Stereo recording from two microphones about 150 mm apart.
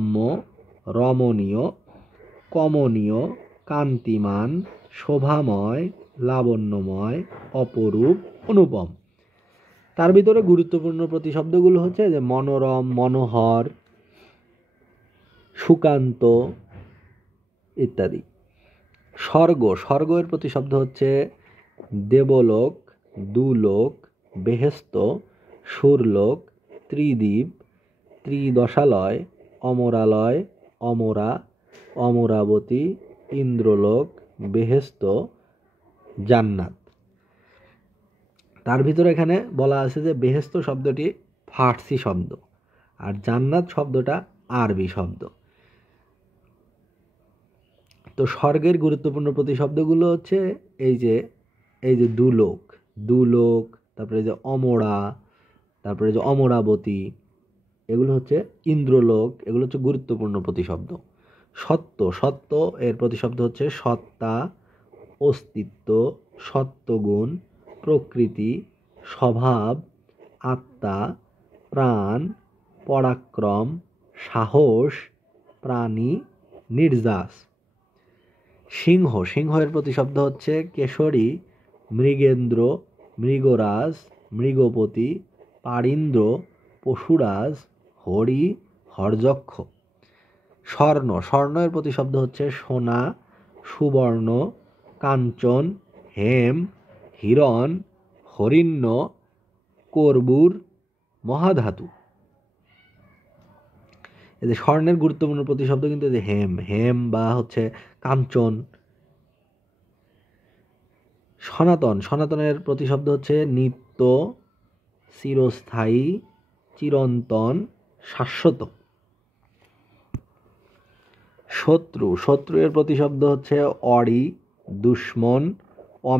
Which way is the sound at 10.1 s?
20° right (ahead or behind).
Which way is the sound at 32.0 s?
5° right (ahead or behind).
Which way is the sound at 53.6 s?
15° right (ahead or behind).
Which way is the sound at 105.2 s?
Centre (ahead or behind).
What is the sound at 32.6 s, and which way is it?
Speech, 45° left (ahead or behind).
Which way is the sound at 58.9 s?
Centre (ahead or behind).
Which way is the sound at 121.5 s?
5° left (ahead or behind).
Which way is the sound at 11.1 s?
20° right (ahead or behind).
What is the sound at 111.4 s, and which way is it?
Speech, 5° left (ahead or behind).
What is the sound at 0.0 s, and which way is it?
Speech, 5° left (ahead or behind).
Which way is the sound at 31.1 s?
20° right (ahead or behind).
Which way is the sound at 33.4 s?
5° right (ahead or behind).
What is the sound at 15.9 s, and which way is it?
Speech, 20° right (ahead or behind).